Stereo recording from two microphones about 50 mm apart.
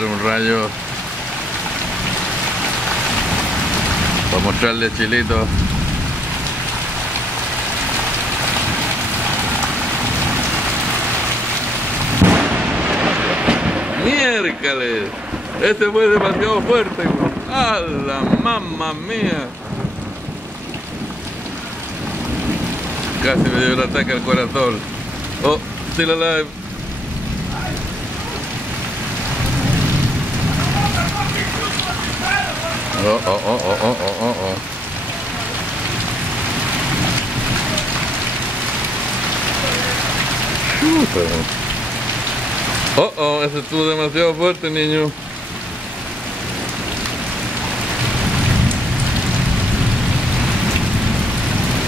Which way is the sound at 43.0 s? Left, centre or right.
Right.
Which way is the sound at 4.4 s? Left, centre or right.
Centre.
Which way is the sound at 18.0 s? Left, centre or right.
Centre.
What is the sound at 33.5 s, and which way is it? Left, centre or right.
Speech, right.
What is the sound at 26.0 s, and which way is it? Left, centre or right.
Speech, right.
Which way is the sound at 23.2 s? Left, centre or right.
Centre.